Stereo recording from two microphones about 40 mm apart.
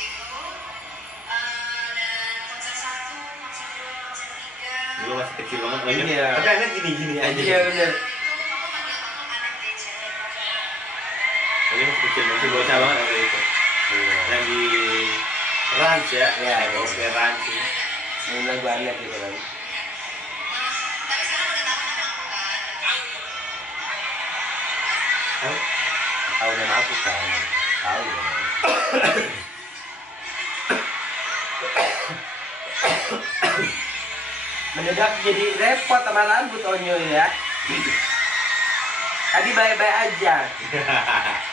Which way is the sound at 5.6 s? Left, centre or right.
Right.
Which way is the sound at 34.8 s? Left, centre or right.
Right.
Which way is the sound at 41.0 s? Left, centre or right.
Right.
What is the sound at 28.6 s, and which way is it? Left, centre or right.
Cough, right.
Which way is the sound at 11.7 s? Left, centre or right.
Right.